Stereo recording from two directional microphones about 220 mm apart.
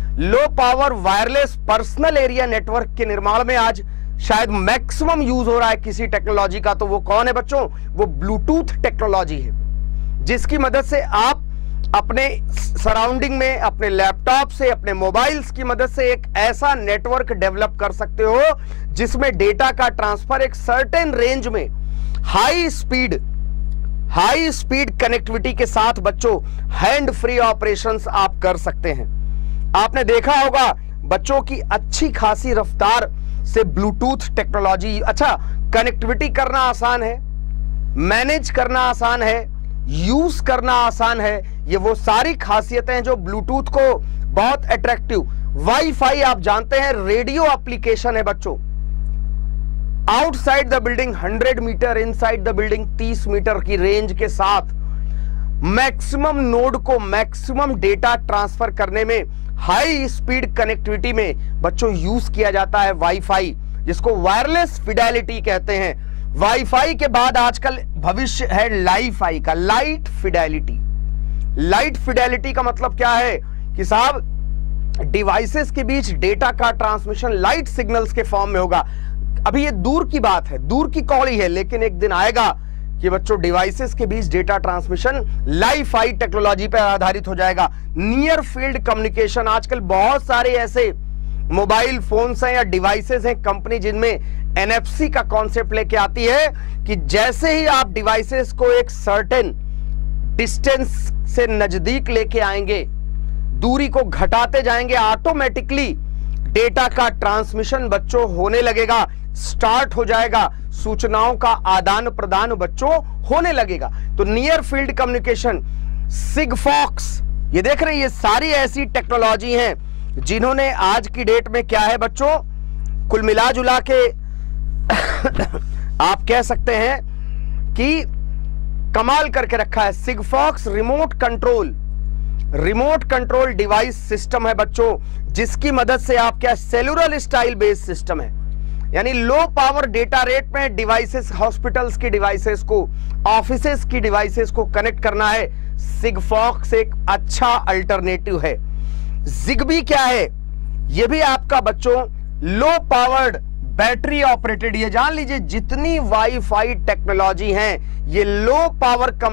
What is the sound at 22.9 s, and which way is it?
Speech, 10° left (ahead or behind).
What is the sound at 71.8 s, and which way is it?
Speech, 10° left (ahead or behind).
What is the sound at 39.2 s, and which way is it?
Speech, 20° left (ahead or behind).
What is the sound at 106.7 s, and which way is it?
Speech, 25° left (ahead or behind).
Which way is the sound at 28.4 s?
20° left (ahead or behind).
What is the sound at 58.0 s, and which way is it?
Music, 25° left (ahead or behind).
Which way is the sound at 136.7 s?
10° left (ahead or behind).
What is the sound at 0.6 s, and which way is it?
Speech, 30° left (ahead or behind).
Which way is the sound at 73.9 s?
20° left (ahead or behind).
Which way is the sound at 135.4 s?
10° left (ahead or behind).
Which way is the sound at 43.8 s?
30° left (ahead or behind).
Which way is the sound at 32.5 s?
20° left (ahead or behind).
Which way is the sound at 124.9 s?
10° left (ahead or behind).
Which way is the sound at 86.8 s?
25° left (ahead or behind).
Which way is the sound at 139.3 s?
25° left (ahead or behind).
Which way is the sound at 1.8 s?
10° left (ahead or behind).